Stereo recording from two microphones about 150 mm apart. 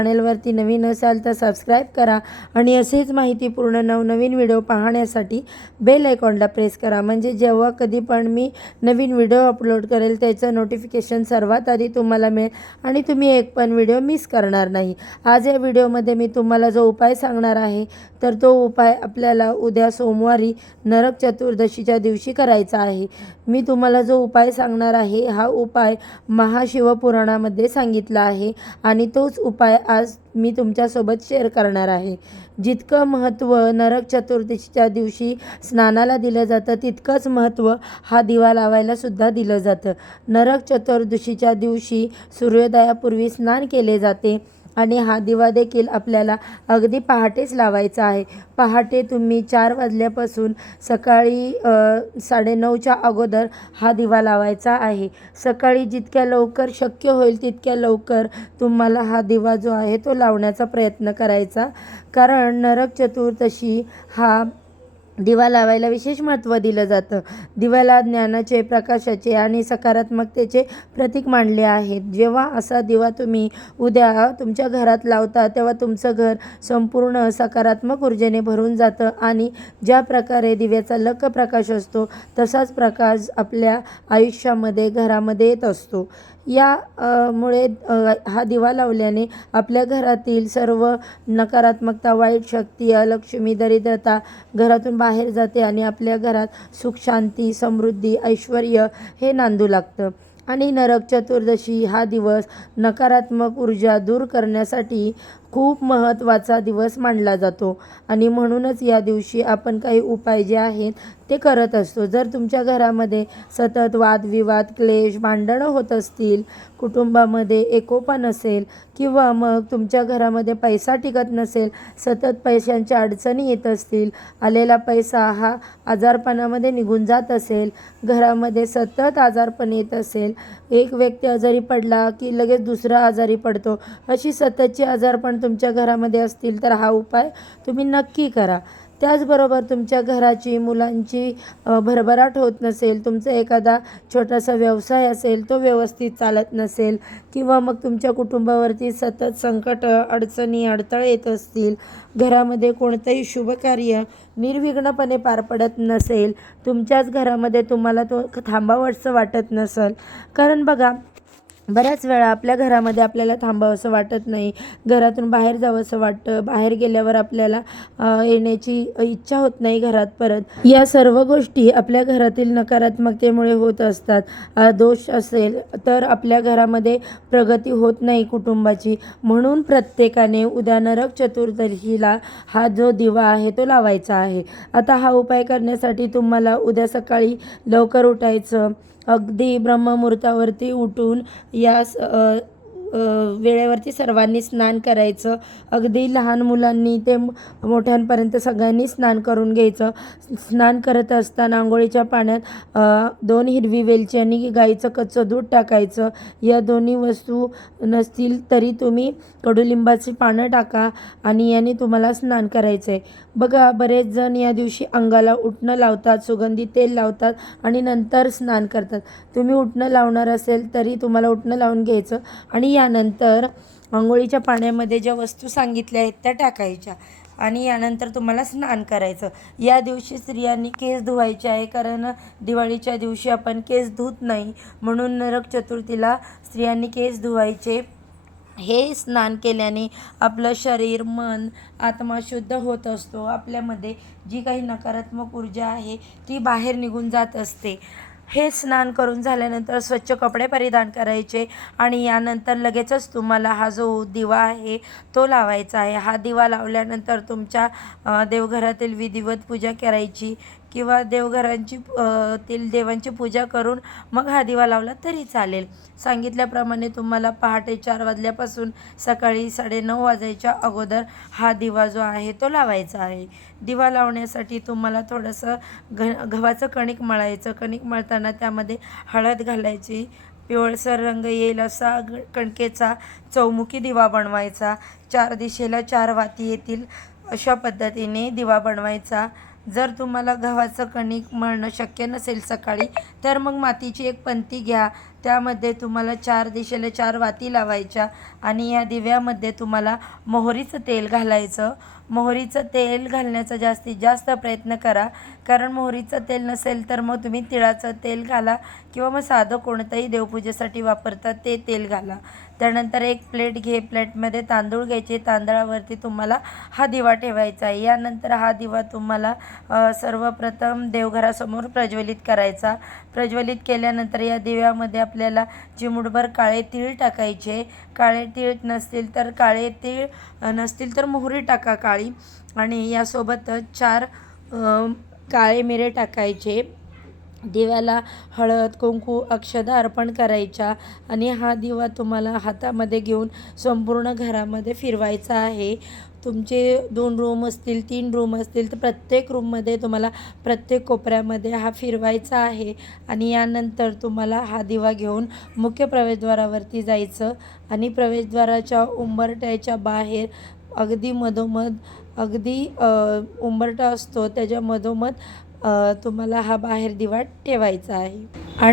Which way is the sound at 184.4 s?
30° left (ahead or behind).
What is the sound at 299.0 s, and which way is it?
Speech, 25° left (ahead or behind).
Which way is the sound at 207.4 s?
25° left (ahead or behind).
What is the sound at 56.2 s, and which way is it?
A woman's voice, 25° left (ahead or behind).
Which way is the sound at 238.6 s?
45° left (ahead or behind).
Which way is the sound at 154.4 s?
30° left (ahead or behind).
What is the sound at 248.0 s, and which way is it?
A woman's voice, 30° left (ahead or behind).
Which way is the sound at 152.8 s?
45° left (ahead or behind).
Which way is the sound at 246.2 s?
20° left (ahead or behind).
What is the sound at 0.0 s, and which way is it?
A woman's voice, 25° left (ahead or behind).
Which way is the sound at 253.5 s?
30° left (ahead or behind).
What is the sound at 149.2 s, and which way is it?
Speech, 30° left (ahead or behind).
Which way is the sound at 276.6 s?
40° left (ahead or behind).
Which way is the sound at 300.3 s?
10° left (ahead or behind).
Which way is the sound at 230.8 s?
15° left (ahead or behind).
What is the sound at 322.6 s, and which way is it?
A woman's voice, 20° left (ahead or behind).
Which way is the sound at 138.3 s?
30° left (ahead or behind).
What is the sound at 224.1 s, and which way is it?
Speech, 5° left (ahead or behind).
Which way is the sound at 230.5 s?
30° left (ahead or behind).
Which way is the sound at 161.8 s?
5° left (ahead or behind).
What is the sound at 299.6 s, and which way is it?
Speech, 25° left (ahead or behind).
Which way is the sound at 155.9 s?
15° left (ahead or behind).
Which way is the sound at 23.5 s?
25° left (ahead or behind).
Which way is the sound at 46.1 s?
25° left (ahead or behind).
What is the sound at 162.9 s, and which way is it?
A woman's voice, 35° left (ahead or behind).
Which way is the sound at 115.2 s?
25° left (ahead or behind).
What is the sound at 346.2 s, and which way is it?
Speech, 30° left (ahead or behind).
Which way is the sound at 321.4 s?
5° left (ahead or behind).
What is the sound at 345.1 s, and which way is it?
Speech, 30° left (ahead or behind).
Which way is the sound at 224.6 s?
40° left (ahead or behind).